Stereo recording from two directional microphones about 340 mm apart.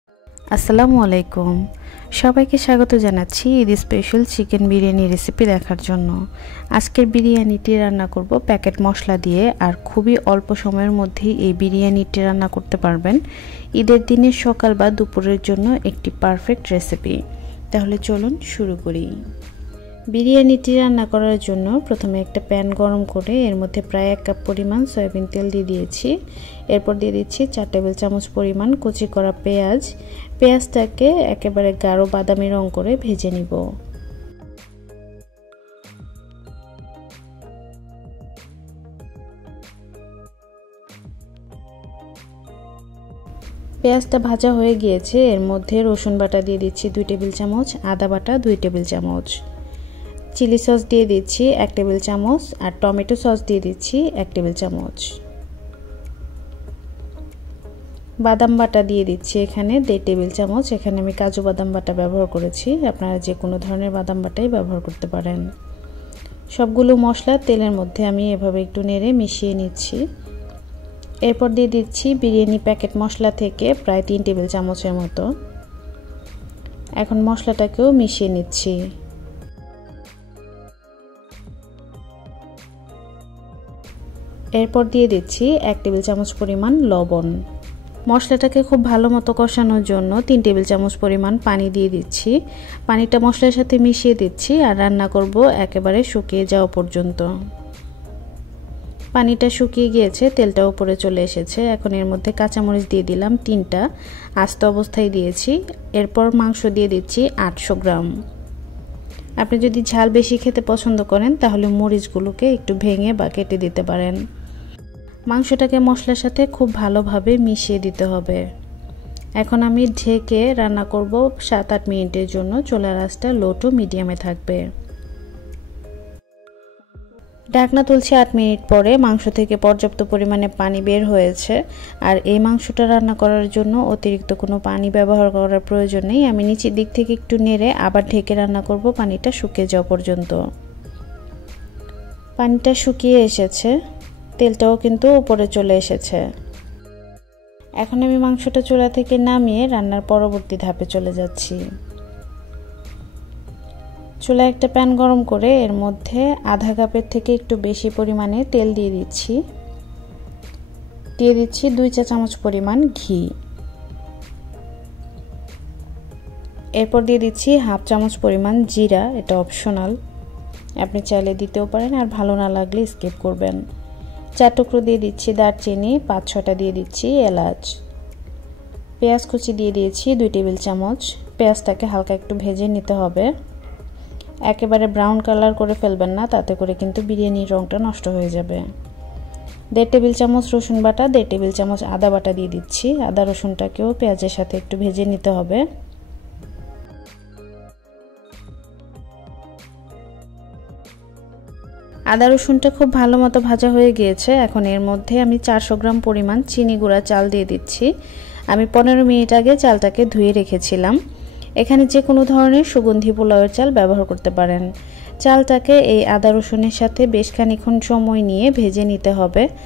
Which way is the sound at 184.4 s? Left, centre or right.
Centre.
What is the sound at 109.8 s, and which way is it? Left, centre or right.
Speech, left.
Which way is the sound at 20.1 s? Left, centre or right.
Left.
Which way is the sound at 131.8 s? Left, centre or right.
Left.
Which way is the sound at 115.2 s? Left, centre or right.
Left.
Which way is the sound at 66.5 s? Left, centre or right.
Centre.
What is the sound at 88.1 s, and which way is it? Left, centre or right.
Speech, left.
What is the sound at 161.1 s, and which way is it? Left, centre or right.
Speech, centre.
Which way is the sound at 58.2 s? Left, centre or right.
Centre.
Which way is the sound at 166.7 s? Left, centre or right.
Centre.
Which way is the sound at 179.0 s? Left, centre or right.
Centre.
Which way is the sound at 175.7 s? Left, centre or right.
Centre.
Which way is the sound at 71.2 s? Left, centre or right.
Centre.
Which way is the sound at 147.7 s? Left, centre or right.
Centre.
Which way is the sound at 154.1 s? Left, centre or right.
Centre.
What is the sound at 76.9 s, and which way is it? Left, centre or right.
A woman's voice, centre.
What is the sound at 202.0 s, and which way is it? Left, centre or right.
A woman's voice, left.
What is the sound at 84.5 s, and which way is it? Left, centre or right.
A woman's voice, centre.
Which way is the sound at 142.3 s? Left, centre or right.
Left.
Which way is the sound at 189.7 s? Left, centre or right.
Centre.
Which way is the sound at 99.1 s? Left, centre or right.
Left.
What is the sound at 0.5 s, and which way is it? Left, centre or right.
A woman's voice, left.